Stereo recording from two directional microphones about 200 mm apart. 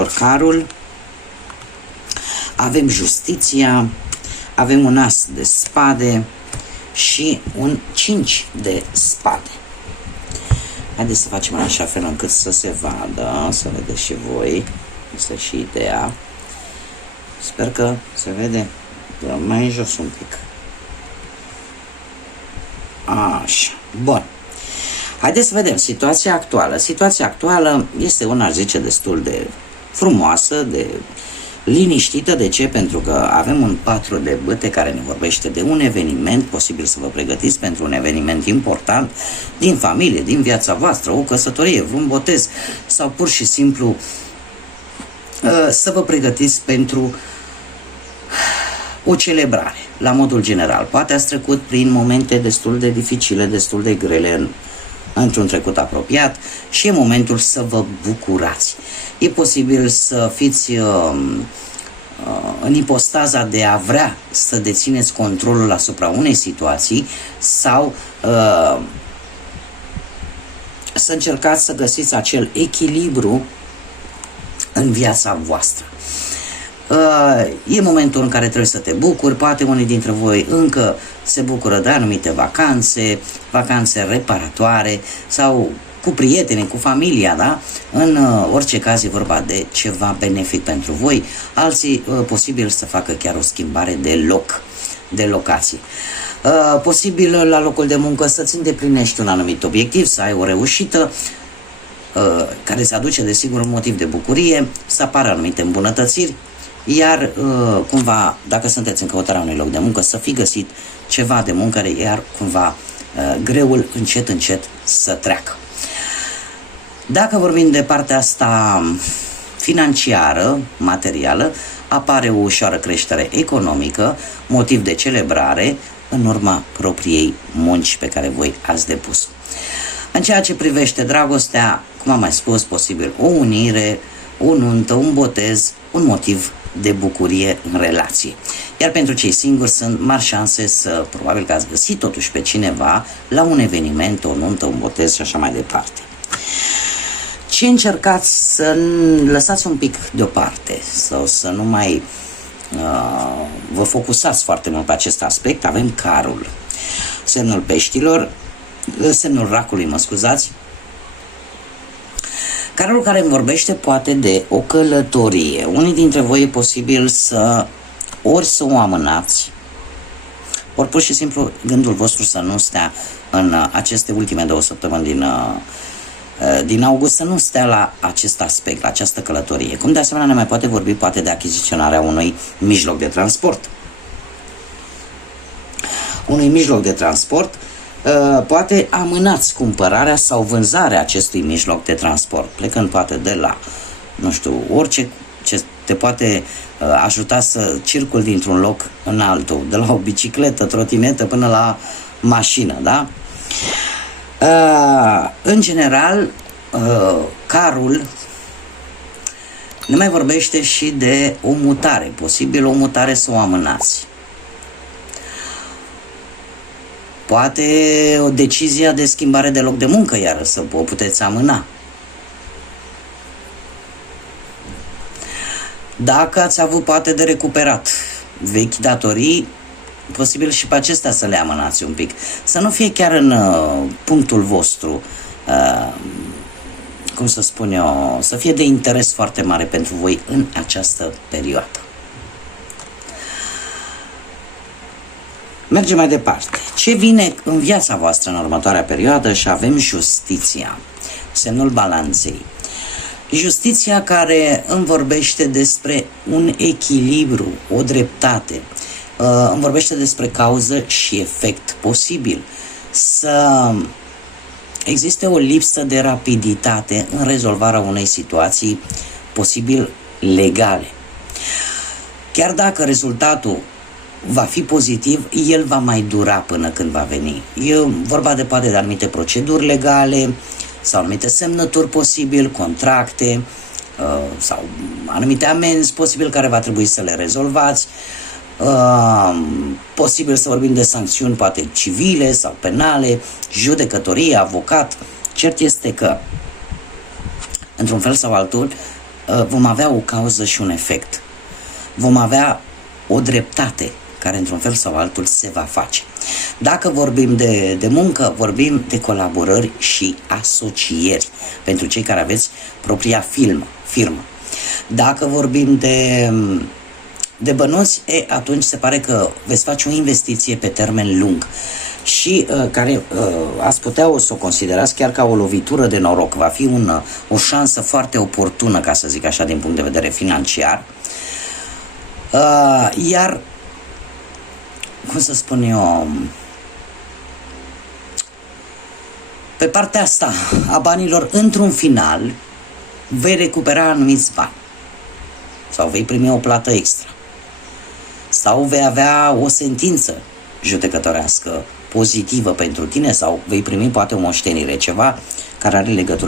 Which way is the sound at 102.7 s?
45° left (ahead or behind).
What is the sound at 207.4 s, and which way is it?
Speech, 40° left (ahead or behind).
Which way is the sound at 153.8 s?
30° left (ahead or behind).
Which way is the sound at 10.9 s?
30° left (ahead or behind).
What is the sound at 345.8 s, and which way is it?
Speech, 35° left (ahead or behind).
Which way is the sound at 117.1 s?
45° left (ahead or behind).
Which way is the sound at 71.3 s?
25° left (ahead or behind).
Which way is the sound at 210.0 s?
45° left (ahead or behind).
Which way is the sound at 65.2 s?
50° left (ahead or behind).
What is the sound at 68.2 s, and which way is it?
Speech, 30° left (ahead or behind).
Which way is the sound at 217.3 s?
45° left (ahead or behind).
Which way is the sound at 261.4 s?
35° left (ahead or behind).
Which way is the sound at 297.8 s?
40° left (ahead or behind).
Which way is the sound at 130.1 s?
45° left (ahead or behind).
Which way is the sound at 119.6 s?
45° left (ahead or behind).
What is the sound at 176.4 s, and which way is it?
Speech, 30° left (ahead or behind).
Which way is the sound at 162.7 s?
40° left (ahead or behind).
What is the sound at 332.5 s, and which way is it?
Speech, 35° left (ahead or behind).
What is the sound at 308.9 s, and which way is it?
Speech, 35° left (ahead or behind).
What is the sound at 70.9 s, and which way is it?
Speech, 25° left (ahead or behind).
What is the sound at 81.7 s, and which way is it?
Speech, 45° left (ahead or behind).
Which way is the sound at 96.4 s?
45° left (ahead or behind).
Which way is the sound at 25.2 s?
35° left (ahead or behind).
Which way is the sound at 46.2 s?
45° left (ahead or behind).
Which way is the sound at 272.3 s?
35° left (ahead or behind).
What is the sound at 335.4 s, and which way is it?
Speech, 40° left (ahead or behind).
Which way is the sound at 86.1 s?
45° left (ahead or behind).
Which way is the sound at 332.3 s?
40° left (ahead or behind).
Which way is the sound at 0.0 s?
35° left (ahead or behind).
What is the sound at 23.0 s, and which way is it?
Speech, 40° left (ahead or behind).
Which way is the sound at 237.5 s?
35° left (ahead or behind).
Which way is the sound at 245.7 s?
30° left (ahead or behind).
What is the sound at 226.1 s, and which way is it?
Speech, 40° left (ahead or behind).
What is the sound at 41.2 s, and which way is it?
Speech, 35° left (ahead or behind).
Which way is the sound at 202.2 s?
30° left (ahead or behind).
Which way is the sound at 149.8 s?
35° left (ahead or behind).